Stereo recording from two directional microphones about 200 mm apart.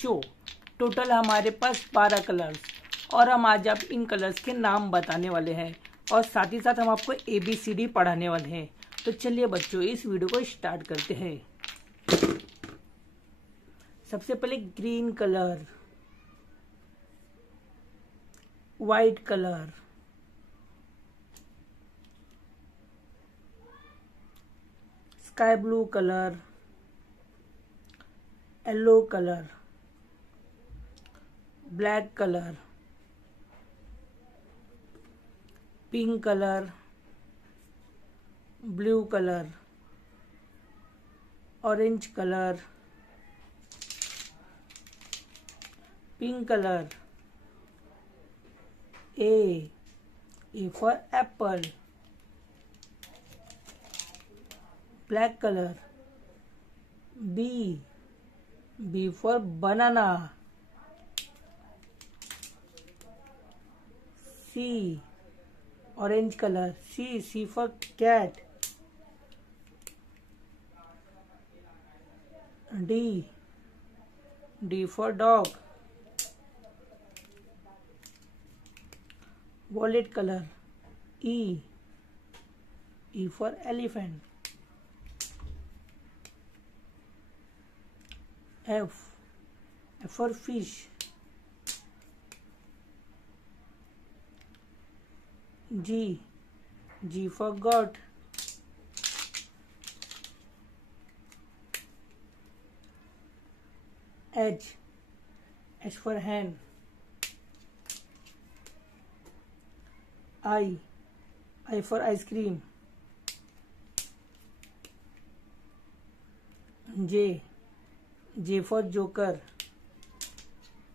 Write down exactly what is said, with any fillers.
Show. Total हमारे पास बारह colours और हम आज आप इन कलर्स के नाम बताने वाले हैं और साथ ही साथ हम आपको ए बी सी डी पढ़ाने वाले हैं। तो चलिए बच्चों इस वीडियो को स्टार्ट करते हैं। सबसे पहले green colour, white colour, sky blue colour, yellow colour, black colour, pink colour, blue colour, orange colour, pink colour, A, A for apple, black color, B, B for banana, C, orange color, C, C for cat, D, D for dog, violet color, E, E for elephant, F, F for fish, G, G for goat, H, H for hen, I, I for ice cream, J, J for joker,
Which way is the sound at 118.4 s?
10° right (ahead or behind).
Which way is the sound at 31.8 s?
Centre (ahead or behind).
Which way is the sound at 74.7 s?
Centre (ahead or behind).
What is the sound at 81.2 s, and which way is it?
Speech, 5° right (ahead or behind).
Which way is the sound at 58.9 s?
20° right (ahead or behind).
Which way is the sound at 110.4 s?
15° right (ahead or behind).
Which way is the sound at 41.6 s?
Centre (ahead or behind).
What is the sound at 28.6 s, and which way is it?
Speech, 15° right (ahead or behind).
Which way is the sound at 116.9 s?
10° right (ahead or behind).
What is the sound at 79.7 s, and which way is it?
Speech, 10° right (ahead or behind).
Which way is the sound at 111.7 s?
15° right (ahead or behind).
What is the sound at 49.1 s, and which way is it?
Speech, 15° right (ahead or behind).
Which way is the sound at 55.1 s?
5° right (ahead or behind).